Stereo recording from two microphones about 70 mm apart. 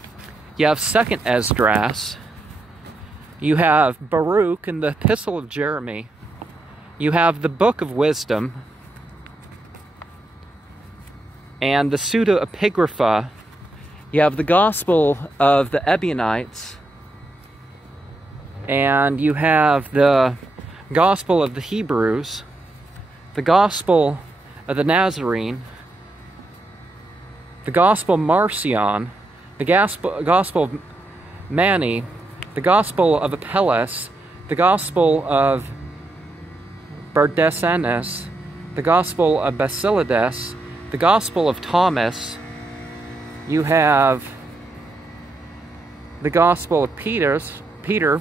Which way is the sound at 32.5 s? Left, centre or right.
Right.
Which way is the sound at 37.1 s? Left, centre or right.
Right.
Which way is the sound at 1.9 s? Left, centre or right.
Centre.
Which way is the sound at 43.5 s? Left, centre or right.
Right.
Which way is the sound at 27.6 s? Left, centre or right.
Right.